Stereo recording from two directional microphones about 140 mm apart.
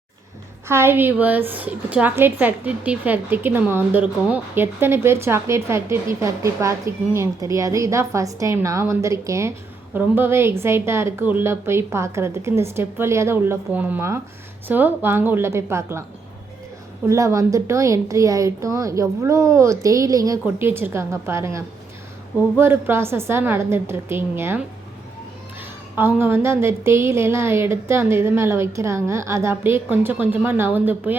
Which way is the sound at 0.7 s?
15° right (ahead or behind).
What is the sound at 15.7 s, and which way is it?
A woman's voice, 20° right (ahead or behind).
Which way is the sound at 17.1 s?
20° right (ahead or behind).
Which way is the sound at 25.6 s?
15° right (ahead or behind).